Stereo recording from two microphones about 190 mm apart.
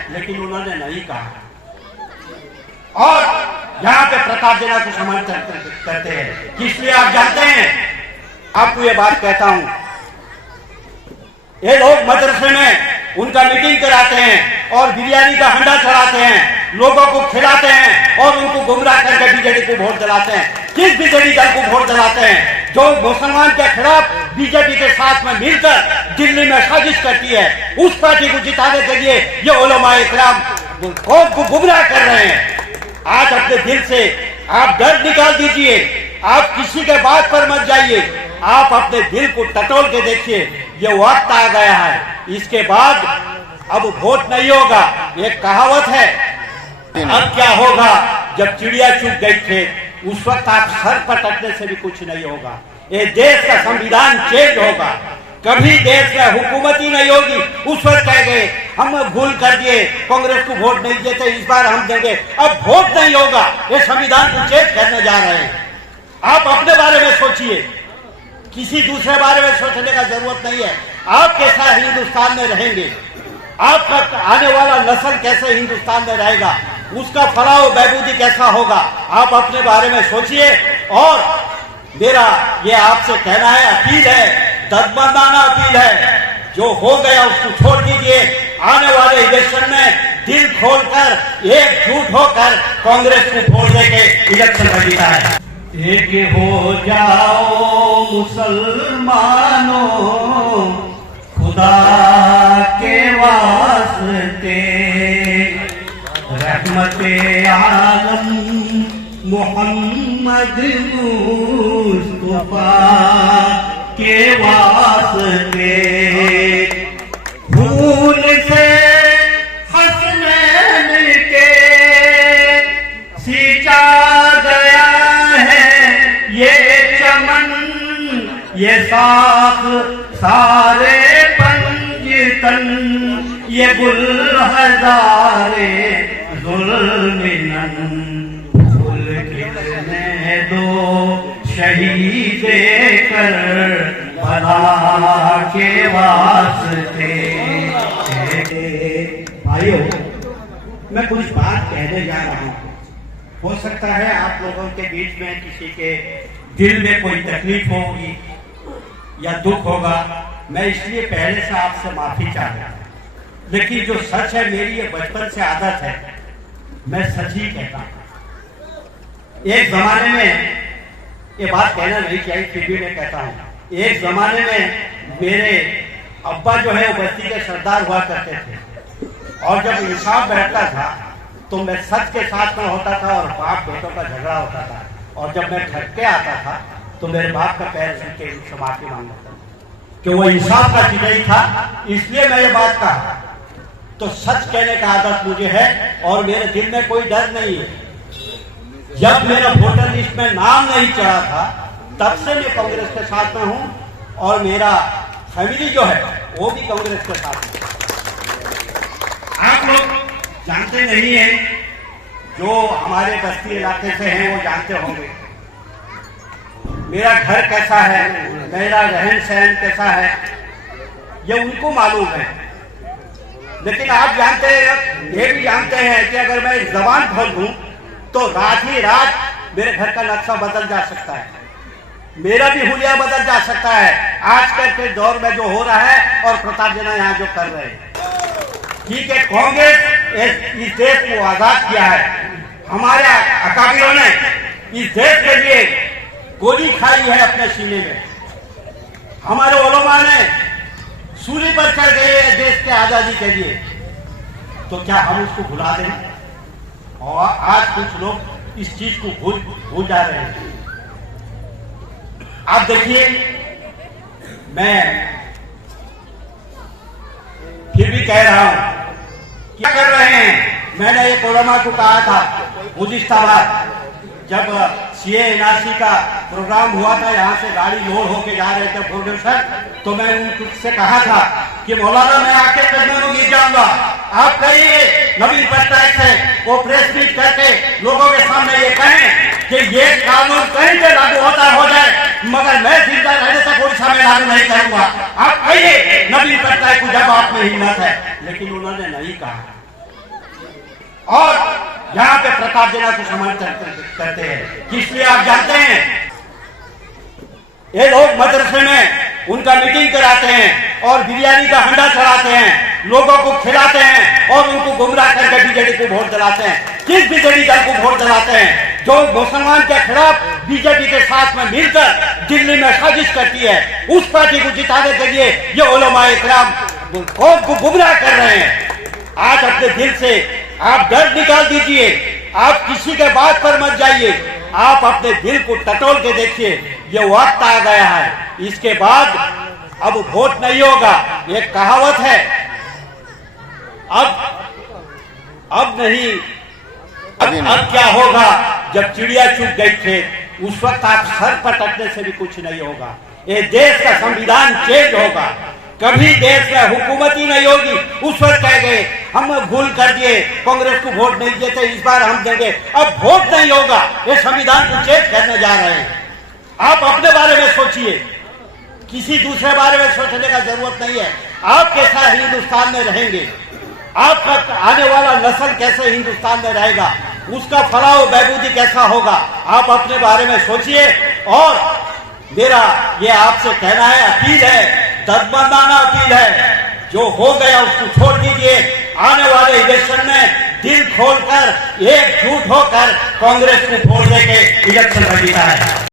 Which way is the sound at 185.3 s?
Centre (ahead or behind).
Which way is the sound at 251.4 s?
20° left (ahead or behind).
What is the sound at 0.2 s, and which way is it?
A man's voice, centre (ahead or behind).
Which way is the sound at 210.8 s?
65° left (ahead or behind).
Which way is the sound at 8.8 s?
Centre (ahead or behind).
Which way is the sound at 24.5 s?
5° right (ahead or behind).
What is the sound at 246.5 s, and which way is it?
A man's voice, 20° left (ahead or behind).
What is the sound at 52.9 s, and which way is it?
A man's voice, centre (ahead or behind).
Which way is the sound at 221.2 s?
Centre (ahead or behind).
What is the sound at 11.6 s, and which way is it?
A man's voice, 5° right (ahead or behind).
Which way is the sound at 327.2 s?
Centre (ahead or behind).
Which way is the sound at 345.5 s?
Centre (ahead or behind).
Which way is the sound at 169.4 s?
Centre (ahead or behind).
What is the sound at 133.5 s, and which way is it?
Speech, centre (ahead or behind).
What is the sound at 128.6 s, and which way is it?
Speech, centre (ahead or behind).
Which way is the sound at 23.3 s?
5° right (ahead or behind).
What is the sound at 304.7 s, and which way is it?
A man's voice, centre (ahead or behind).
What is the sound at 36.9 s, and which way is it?
A man's voice, 5° right (ahead or behind).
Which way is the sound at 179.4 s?
Centre (ahead or behind).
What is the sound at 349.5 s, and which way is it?
A man's voice, centre (ahead or behind).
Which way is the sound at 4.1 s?
Centre (ahead or behind).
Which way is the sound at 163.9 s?
Centre (ahead or behind).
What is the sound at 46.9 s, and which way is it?
A man's voice, centre (ahead or behind).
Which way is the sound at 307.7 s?
5° right (ahead or behind).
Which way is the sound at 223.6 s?
Centre (ahead or behind).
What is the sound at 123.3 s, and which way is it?
Music, centre (ahead or behind).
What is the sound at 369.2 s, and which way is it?
A man's voice, 20° left (ahead or behind).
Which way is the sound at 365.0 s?
20° left (ahead or behind).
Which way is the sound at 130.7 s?
Centre (ahead or behind).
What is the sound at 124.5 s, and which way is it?
Chant, centre (ahead or behind).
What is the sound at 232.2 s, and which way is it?
A man's voice, centre (ahead or behind).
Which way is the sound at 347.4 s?
Centre (ahead or behind).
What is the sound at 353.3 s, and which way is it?
A man's voice, 5° right (ahead or behind).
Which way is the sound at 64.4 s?
20° left (ahead or behind).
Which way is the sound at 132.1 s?
Centre (ahead or behind).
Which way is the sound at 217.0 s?
Centre (ahead or behind).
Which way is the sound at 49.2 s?
5° right (ahead or behind).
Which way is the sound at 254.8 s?
20° left (ahead or behind).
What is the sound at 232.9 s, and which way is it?
A man's voice, 5° right (ahead or behind).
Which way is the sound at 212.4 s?
Centre (ahead or behind).